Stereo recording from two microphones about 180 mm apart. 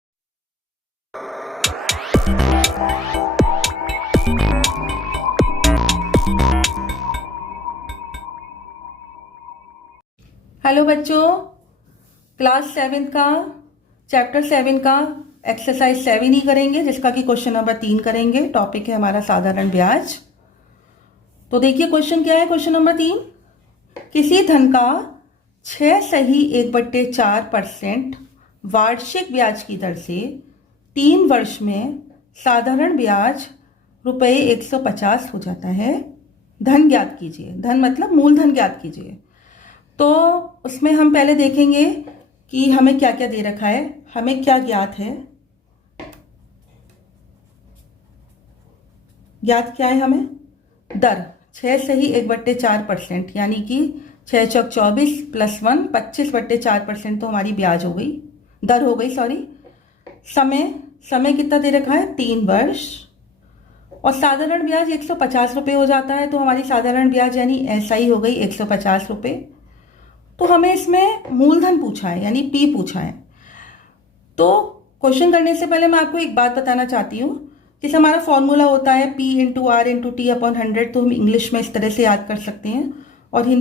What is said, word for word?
Hello बच्चों, class seven का chapter seven का एक्सरसाइज सेवन ही करेंगे, जिसका कि क्वेश्चन नंबर तीन करेंगे। टॉपिक है हमारा साधारण ब्याज। तो देखिए क्वेश्चन क्या है। क्वेश्चन नंबर तीन, किसी धन का छह सही एक बट्टे चार परसेंट वार्षिक ब्याज की दर से तीन वर्ष में साधारण ब्याज रुपये एक सौ पचास हो जाता है। धन ज्ञात कीजिए। धन मतलब मूलधन ज्ञात कीजिए। तो उसमें हम पहले देखेंगे कि हमें क्या क्या दे रखा है, हमें क्या ज्ञात है। ज्ञात क्या है हमें? दर छह सही एक बट्टे चार परसेंट, यानी कि छह चौक चौबीस प्लस वन पच्चीस बट्टे चार परसेंट तो हमारी ब्याज हो गई, दर हो गई सॉरी। समय समय कितना दे रखा है? तीन वर्ष। और साधारण ब्याज एक सौ पचास रुपये हो जाता है, तो हमारी साधारण ब्याज यानी ऐसा ही हो गई एक सौ पचास रुपये। तो हमें इसमें मूलधन पूछा है, यानी पी पूछा है। तो क्वेश्चन करने से पहले मैं आपको एक बात बताना चाहती हूँ। जैसे हमारा फॉर्मूला होता है P into are into T upon hundred, तो हम इंग्लिश में इस तरह से याद कर सकते हैं और हिंदी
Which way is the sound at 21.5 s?
45° left (ahead or behind).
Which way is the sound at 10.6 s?
45° left (ahead or behind).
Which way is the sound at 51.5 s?
45° left (ahead or behind).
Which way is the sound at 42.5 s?
40° left (ahead or behind).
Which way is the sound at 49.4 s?
40° left (ahead or behind).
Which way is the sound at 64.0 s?
40° left (ahead or behind).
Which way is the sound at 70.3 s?
45° left (ahead or behind).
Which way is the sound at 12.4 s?
45° left (ahead or behind).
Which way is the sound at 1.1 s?
Centre (ahead or behind).